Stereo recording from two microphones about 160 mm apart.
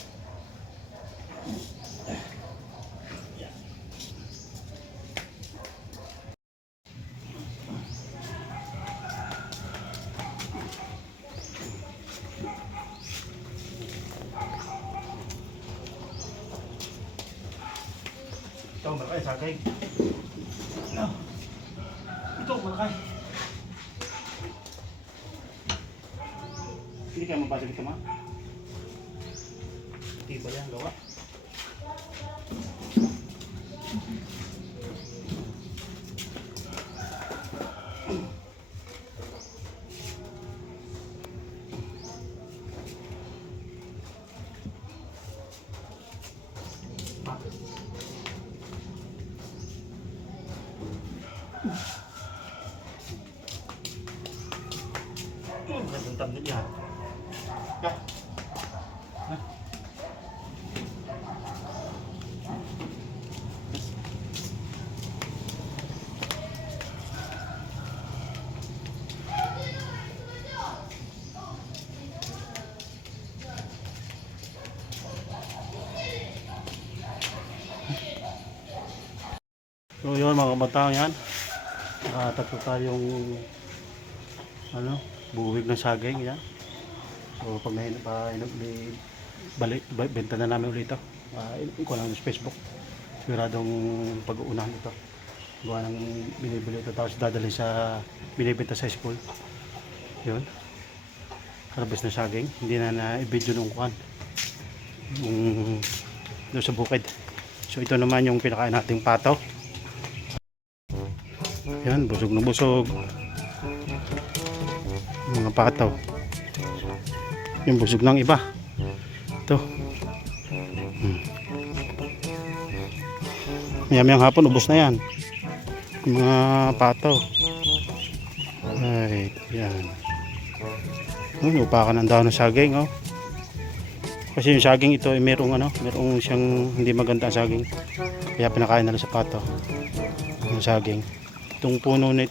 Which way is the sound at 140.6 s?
20° right (ahead or behind).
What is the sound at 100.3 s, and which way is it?
Speech, 20° left (ahead or behind).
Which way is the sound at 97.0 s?
10° left (ahead or behind).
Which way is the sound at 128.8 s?
15° right (ahead or behind).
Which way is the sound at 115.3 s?
Centre (ahead or behind).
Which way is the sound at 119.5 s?
10° left (ahead or behind).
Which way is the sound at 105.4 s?
10° left (ahead or behind).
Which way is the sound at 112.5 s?
Centre (ahead or behind).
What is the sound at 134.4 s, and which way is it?
Speech, 10° right (ahead or behind).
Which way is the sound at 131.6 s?
15° right (ahead or behind).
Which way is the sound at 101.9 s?
10° left (ahead or behind).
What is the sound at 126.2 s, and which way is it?
Speech, 15° right (ahead or behind).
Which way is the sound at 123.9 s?
20° right (ahead or behind).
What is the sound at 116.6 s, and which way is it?
Music, 5° right (ahead or behind).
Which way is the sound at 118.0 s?
15° right (ahead or behind).